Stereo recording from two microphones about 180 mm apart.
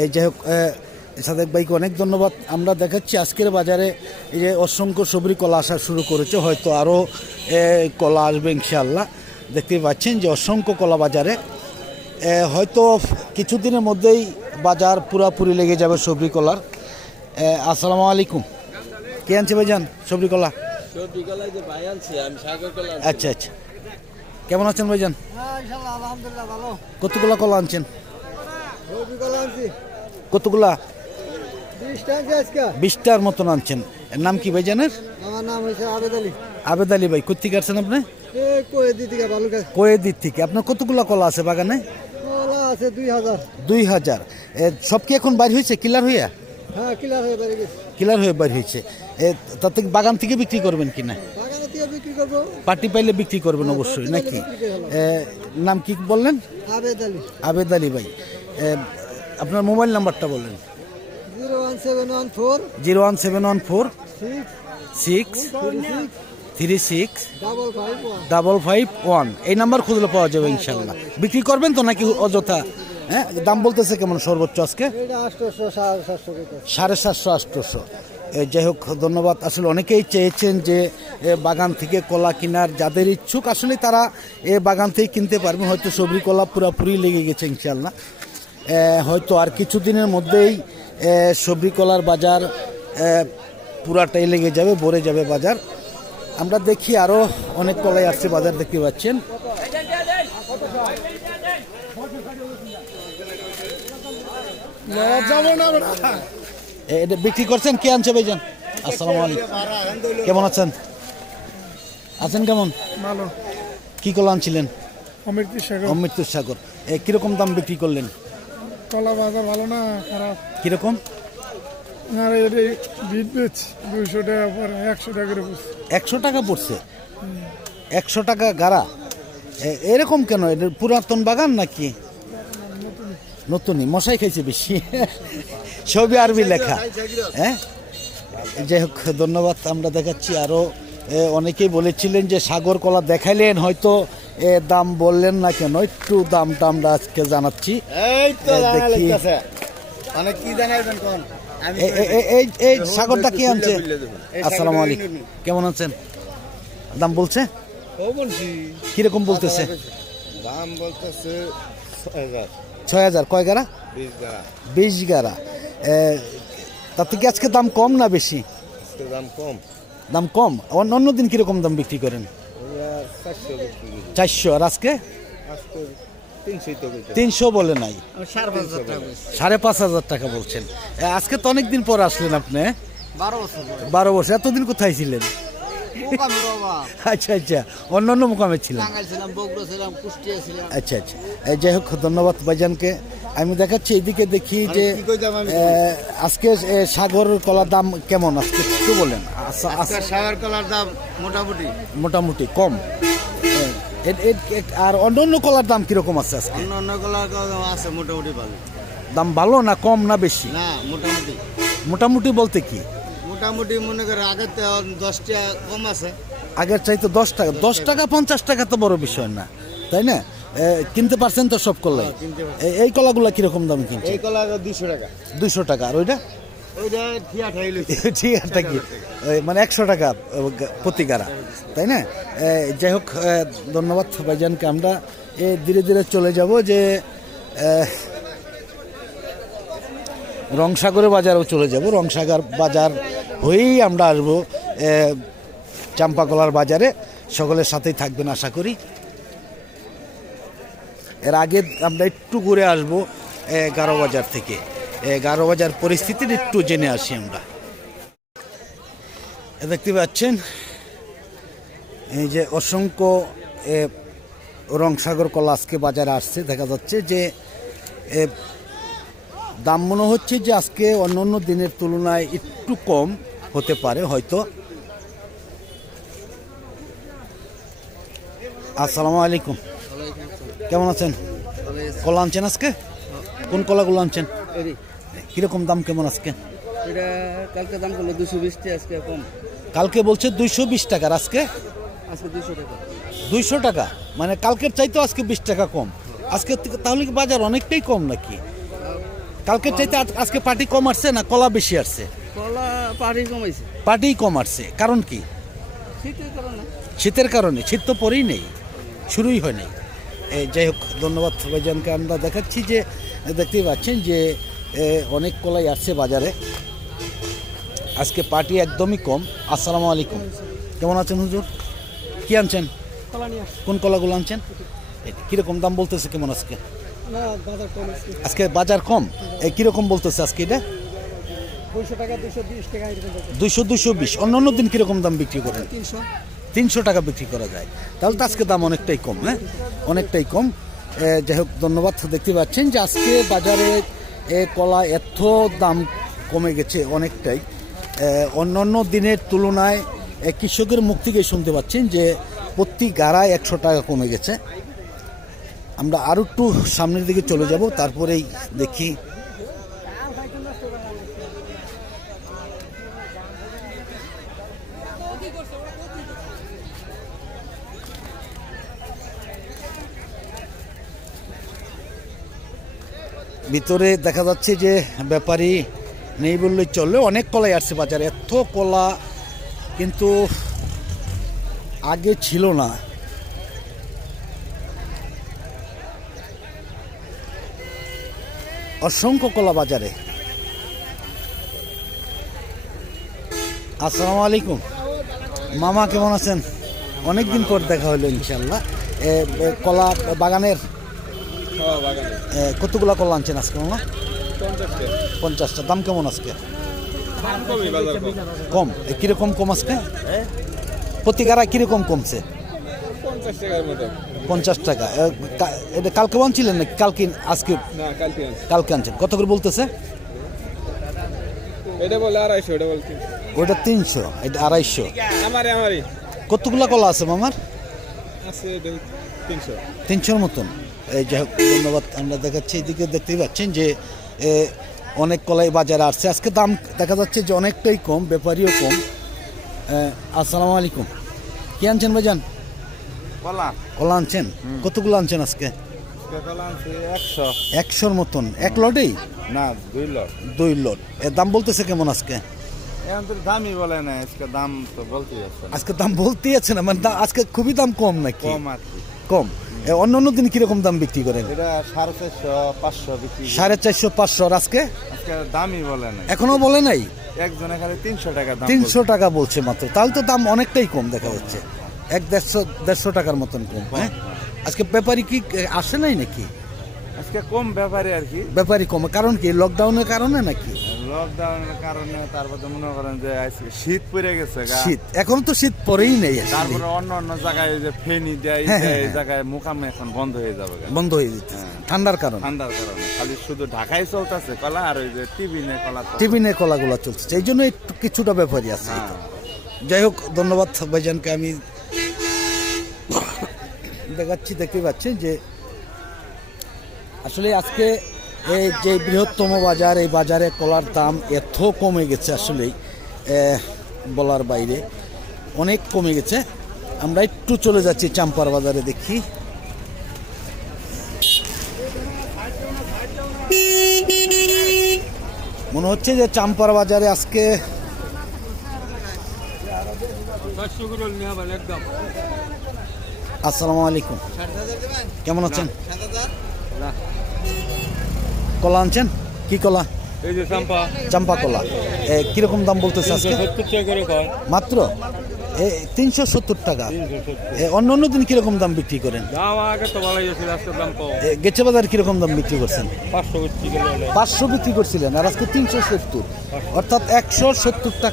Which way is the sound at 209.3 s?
15° left (ahead or behind).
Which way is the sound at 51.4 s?
50° right (ahead or behind).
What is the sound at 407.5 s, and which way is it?
A man's voice, 35° right (ahead or behind).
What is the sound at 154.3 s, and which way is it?
Speech, 55° left (ahead or behind).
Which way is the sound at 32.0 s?
50° right (ahead or behind).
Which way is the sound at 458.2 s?
40° left (ahead or behind).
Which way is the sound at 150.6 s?
70° left (ahead or behind).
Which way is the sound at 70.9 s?
15° left (ahead or behind).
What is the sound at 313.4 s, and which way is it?
Speech, 25° left (ahead or behind).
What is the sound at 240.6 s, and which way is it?
A man's voice, 10° left (ahead or behind).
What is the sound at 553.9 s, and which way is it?
Speech, 20° left (ahead or behind).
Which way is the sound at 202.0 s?
20° left (ahead or behind).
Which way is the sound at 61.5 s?
30° right (ahead or behind).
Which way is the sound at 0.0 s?
20° left (ahead or behind).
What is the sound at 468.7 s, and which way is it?
Speech, 20° left (ahead or behind).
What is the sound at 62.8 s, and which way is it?
Speech, 15° left (ahead or behind).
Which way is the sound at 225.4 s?
20° left (ahead or behind).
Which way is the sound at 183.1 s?
10° right (ahead or behind).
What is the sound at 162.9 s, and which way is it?
Speech, 20° left (ahead or behind).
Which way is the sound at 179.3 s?
10° left (ahead or behind).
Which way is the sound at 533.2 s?
25° left (ahead or behind).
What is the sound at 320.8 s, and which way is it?
Speech, 15° left (ahead or behind).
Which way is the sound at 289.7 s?
5° right (ahead or behind).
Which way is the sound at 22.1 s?
30° right (ahead or behind).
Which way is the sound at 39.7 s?
10° left (ahead or behind).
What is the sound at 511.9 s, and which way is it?
Speech, 20° left (ahead or behind).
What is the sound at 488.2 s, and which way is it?
Speech, 35° left (ahead or behind).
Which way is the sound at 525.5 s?
20° left (ahead or behind).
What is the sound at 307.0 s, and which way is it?
Speech, centre (ahead or behind).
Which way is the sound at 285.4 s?
15° right (ahead or behind).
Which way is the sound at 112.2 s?
25° left (ahead or behind).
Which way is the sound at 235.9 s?
25° left (ahead or behind).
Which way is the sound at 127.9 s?
15° left (ahead or behind).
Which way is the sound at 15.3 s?
15° right (ahead or behind).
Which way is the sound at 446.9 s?
40° left (ahead or behind).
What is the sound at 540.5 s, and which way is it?
A man's voice, 5° left (ahead or behind).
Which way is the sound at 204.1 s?
30° left (ahead or behind).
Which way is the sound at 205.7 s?
20° left (ahead or behind).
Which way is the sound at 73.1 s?
25° left (ahead or behind).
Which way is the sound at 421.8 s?
35° right (ahead or behind).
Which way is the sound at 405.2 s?
5° left (ahead or behind).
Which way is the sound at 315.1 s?
30° left (ahead or behind).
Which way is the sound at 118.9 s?
65° left (ahead or behind).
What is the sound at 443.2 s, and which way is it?
Speech, 15° left (ahead or behind).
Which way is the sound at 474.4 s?
5° left (ahead or behind).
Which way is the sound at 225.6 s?
5° left (ahead or behind).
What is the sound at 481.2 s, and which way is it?
Speech, 40° left (ahead or behind).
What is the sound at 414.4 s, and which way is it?
Speech, 10° left (ahead or behind).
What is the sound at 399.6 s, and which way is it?
Speech, 30° left (ahead or behind).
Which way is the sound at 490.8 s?
20° left (ahead or behind).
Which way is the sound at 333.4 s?
Centre (ahead or behind).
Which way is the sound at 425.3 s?
35° right (ahead or behind).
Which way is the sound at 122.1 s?
65° left (ahead or behind).